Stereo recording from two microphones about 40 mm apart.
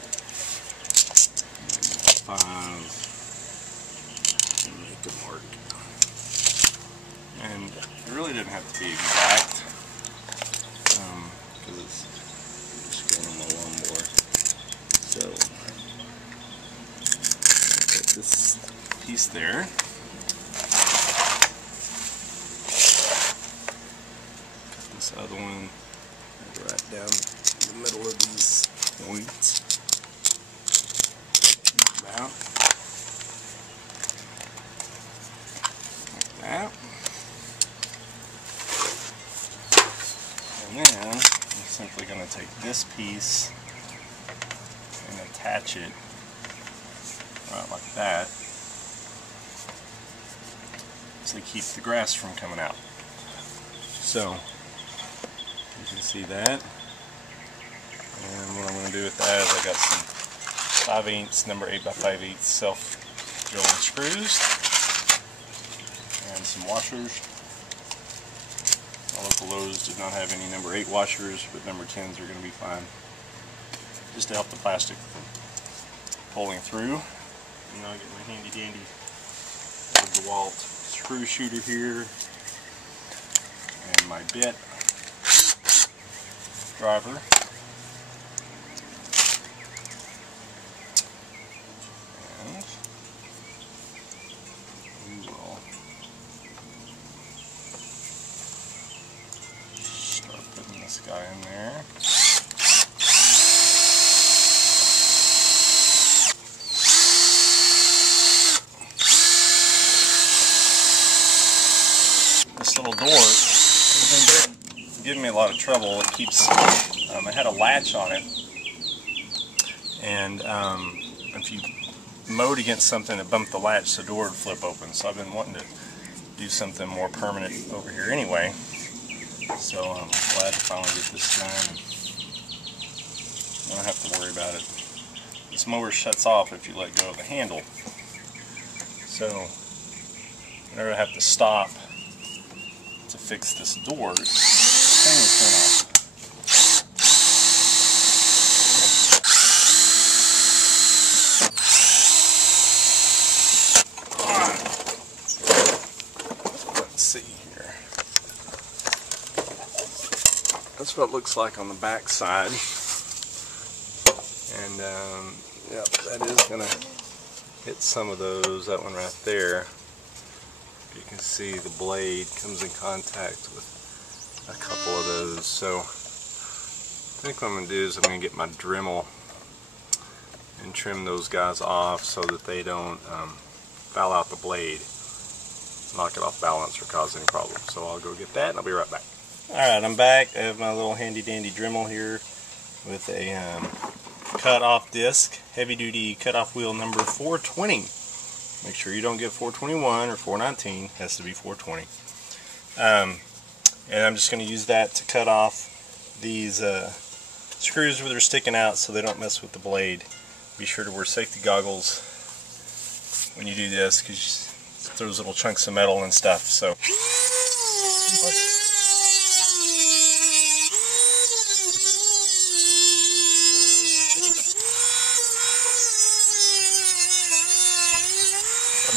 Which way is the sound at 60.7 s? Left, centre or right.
Centre.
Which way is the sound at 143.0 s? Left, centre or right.
Centre.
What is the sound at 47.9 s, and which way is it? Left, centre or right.
Cricket, centre.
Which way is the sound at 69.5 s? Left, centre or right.
Centre.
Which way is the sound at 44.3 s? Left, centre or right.
Centre.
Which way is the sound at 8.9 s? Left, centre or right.
Centre.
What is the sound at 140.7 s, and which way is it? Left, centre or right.
Speech, centre.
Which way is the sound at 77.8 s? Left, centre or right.
Right.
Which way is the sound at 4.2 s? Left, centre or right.
Centre.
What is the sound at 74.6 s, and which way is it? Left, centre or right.
Speech, right.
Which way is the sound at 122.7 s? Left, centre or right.
Right.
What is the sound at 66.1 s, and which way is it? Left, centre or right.
Speech, right.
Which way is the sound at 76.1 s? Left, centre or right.
Right.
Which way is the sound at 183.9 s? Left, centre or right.
Centre.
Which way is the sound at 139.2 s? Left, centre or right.
Centre.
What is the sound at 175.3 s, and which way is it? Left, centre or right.
Speech, centre.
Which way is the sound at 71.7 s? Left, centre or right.
Right.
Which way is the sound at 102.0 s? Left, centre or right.
Centre.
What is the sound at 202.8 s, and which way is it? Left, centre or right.
Speech, centre.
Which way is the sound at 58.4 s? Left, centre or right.
Centre.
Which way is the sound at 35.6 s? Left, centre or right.
Centre.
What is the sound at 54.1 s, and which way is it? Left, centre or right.
Insect, right.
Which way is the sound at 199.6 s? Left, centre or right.
Centre.